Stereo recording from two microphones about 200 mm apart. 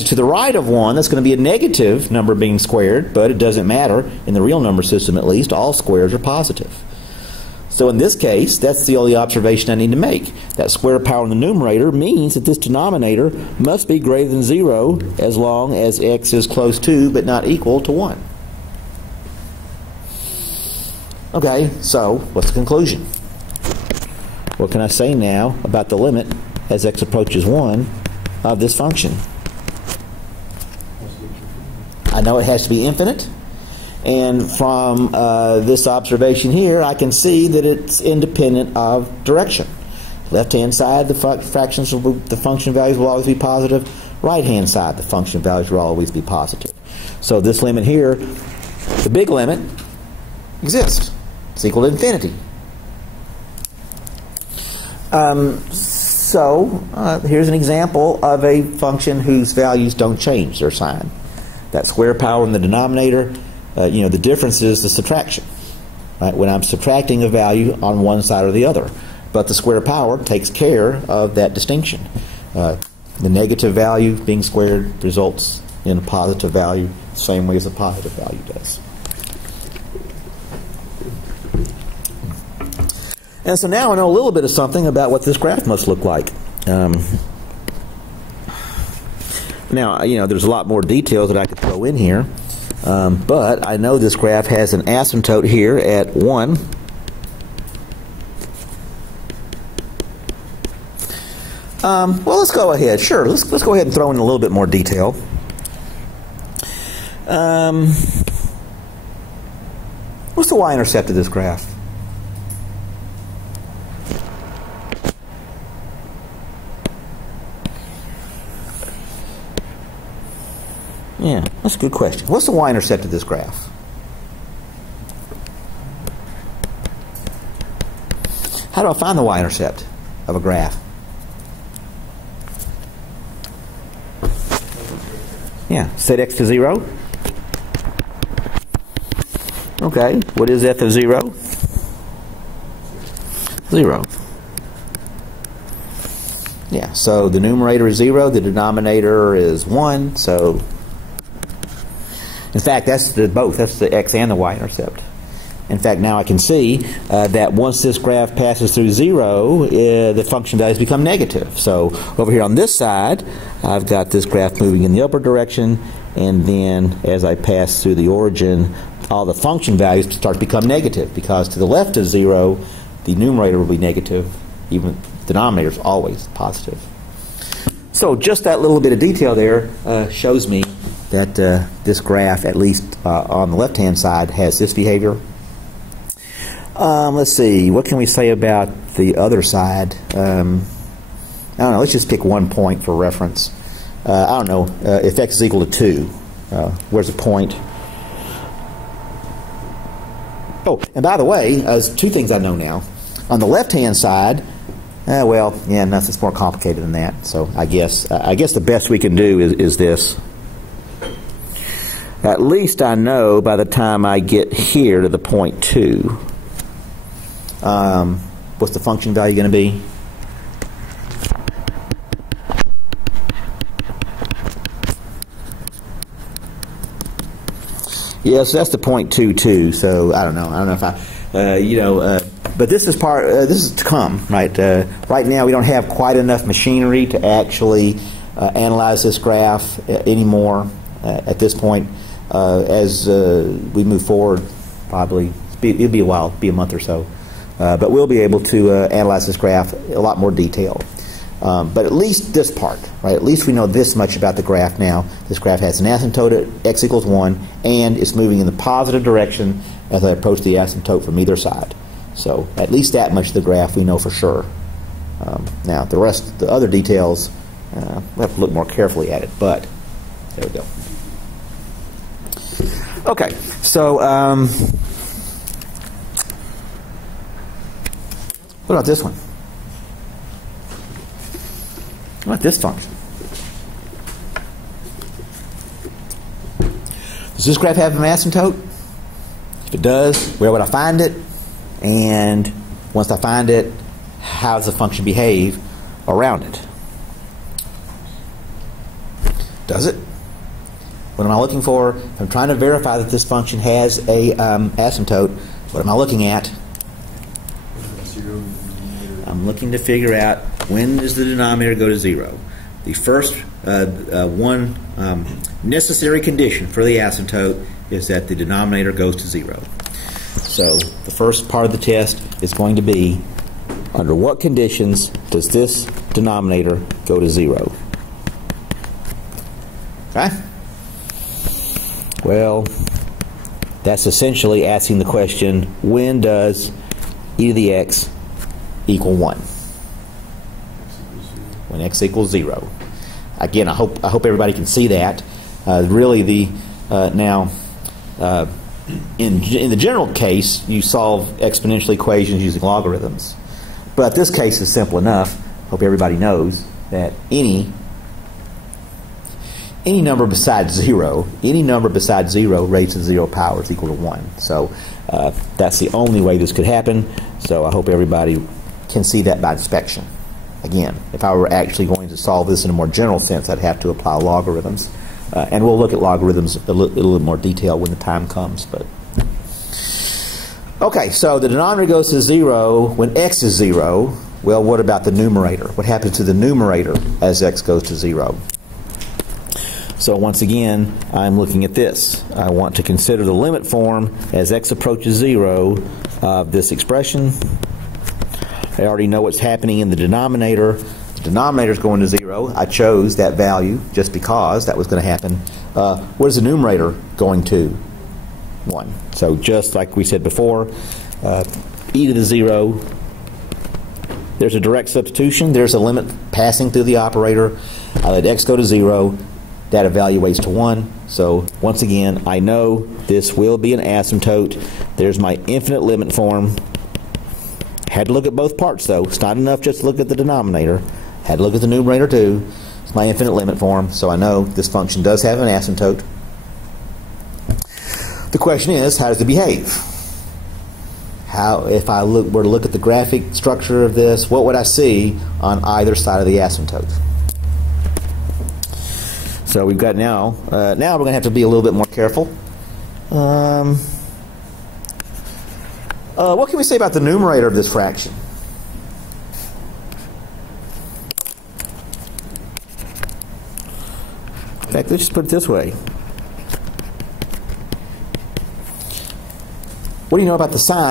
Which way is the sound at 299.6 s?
20° left (ahead or behind).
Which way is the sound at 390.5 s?
40° left (ahead or behind).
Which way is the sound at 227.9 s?
20° left (ahead or behind).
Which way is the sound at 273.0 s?
10° left (ahead or behind).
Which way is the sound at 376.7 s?
25° left (ahead or behind).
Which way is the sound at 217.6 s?
15° left (ahead or behind).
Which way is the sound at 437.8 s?
15° left (ahead or behind).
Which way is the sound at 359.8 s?
25° left (ahead or behind).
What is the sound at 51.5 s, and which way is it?
Speech, 20° left (ahead or behind).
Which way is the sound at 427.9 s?
30° left (ahead or behind).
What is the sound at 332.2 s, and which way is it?
Speech, 35° left (ahead or behind).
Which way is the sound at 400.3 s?
35° left (ahead or behind).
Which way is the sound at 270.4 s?
25° left (ahead or behind).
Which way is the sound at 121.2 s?
25° left (ahead or behind).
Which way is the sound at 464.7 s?
50° left (ahead or behind).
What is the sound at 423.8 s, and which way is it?
Speech, 40° left (ahead or behind).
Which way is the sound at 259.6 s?
25° left (ahead or behind).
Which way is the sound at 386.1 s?
Centre (ahead or behind).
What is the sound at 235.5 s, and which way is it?
Speech, 15° left (ahead or behind).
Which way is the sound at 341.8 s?
20° left (ahead or behind).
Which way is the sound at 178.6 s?
15° left (ahead or behind).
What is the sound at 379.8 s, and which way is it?
Hiss, 20° left (ahead or behind).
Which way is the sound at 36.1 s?
25° left (ahead or behind).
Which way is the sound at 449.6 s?
45° left (ahead or behind).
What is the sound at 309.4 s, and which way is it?
Speech, 40° left (ahead or behind).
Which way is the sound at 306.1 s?
25° left (ahead or behind).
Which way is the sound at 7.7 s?
30° left (ahead or behind).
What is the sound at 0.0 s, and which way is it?
Speech, 25° left (ahead or behind).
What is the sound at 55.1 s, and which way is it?
Speech, 10° left (ahead or behind).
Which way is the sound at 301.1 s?
25° left (ahead or behind).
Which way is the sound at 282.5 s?
10° left (ahead or behind).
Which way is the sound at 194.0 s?
20° left (ahead or behind).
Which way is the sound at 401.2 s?
15° left (ahead or behind).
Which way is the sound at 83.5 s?
20° left (ahead or behind).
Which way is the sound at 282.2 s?
10° left (ahead or behind).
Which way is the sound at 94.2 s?
20° left (ahead or behind).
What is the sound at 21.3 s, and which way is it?
Speech, 25° left (ahead or behind).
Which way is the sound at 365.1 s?
30° left (ahead or behind).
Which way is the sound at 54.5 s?
25° left (ahead or behind).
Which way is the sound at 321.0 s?
30° left (ahead or behind).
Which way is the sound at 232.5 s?
10° left (ahead or behind).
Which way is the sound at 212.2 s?
15° left (ahead or behind).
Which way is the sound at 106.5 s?
30° left (ahead or behind).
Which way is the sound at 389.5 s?
40° left (ahead or behind).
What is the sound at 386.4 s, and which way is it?
Speech, 15° left (ahead or behind).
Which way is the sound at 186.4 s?
10° left (ahead or behind).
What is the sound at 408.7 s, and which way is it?
Speech, 30° left (ahead or behind).